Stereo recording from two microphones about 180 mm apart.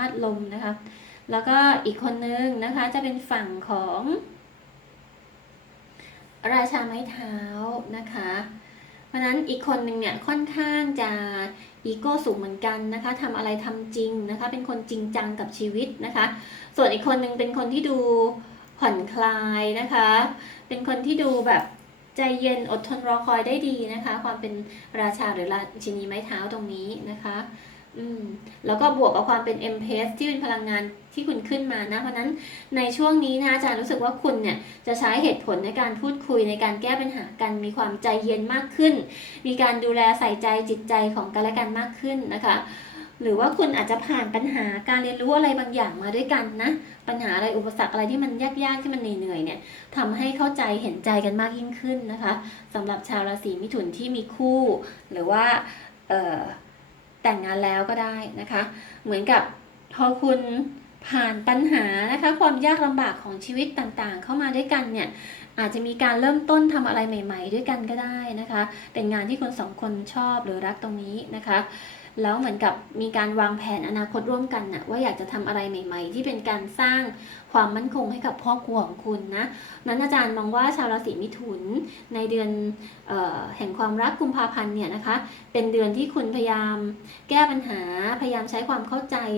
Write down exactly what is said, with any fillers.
พัดลมนะคะแล้วก็อีกคนนึงนะคะจะเป็นฝั่งของราชาไม้เท้านะคะเพราะนั้นอีกคนหนึ่งเนี่ยค่อนข้างจะอีโก้สูงเหมือนกันนะคะทำอะไรทำจริงนะคะเป็นคนจริงจังกับชีวิตนะคะส่วนอีกคนหนึ่งเป็นคนที่ดูผ่อนคลายนะคะเป็นคนที่ดูแบบใจเย็นอดทนรอคอยได้ดีนะคะความเป็นราชาหรือราชินีไม้เท้าตรงนี้นะคะอืมแล้วก็บวกกับความเป็น เอ็ม พี เอส ที่เป็นพลังงานที่คุณขึ้นมานะเพราะนั้นในช่วงนี้นะอาจารย์รู้สึกว่าคุณเนี่ยจะใช้เหตุผลในการพูดคุยในการแก้ปัญหากันมีความใจเย็นมากขึ้นมีการดูแลใส่ใจจิตใจของกันและกันมากขึ้นนะคะหรือว่าคุณอาจจะผ่านปัญหาการเรียนรู้อะไรบางอย่างมาด้วยกันนะปัญหาอะไรอุปสรรคอะไรที่มันยากๆที่มันเหนื่อยๆเนี่ยทำให้เข้าใจเห็นใจกันมากยิ่งขึ้นนะคะสำหรับชาวราศีมิถุนที่มีคู่หรือว่าเอ่อแต่งงานแล้วก็ได้นะคะเหมือนกับพอคุณผ่านปัญหานะคะความยากลำบากของชีวิตต่างๆเข้ามาด้วยกันเนี่ยอาจจะมีการเริ่มต้นทำอะไรใหม่ๆด้วยกันก็ได้นะคะเป็นงานที่คนสองคนชอบหรือรักตรงนี้นะคะแล้วเหมือนกับมีการวางแผนอนาคตร่วมกันนะว่าอยากจะทำอะไรใหม่ๆที่เป็นการสร้างความมั่นคงให้กับครอบครัวของคุณนะนั้นอาจารย์มองว่าชาวราศีมิถุนในเดือนเอ่อแห่งความรักกุมภาพันธ์เนี่ยนะคะเป็นเดือนที่คุณพยายามแก้ปัญหาพยายามใช้ความเข้าใจ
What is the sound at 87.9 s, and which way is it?
A woman's voice, 40° left (ahead or behind).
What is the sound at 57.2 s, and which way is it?
A woman's voice, 50° left (ahead or behind).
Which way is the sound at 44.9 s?
45° left (ahead or behind).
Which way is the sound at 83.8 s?
40° left (ahead or behind).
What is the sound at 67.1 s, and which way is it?
A woman's voice, 45° left (ahead or behind).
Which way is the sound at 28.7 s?
40° left (ahead or behind).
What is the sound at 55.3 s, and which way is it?
A woman's voice, 50° left (ahead or behind).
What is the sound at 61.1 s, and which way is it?
A woman's voice, 50° left (ahead or behind).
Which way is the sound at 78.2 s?
40° left (ahead or behind).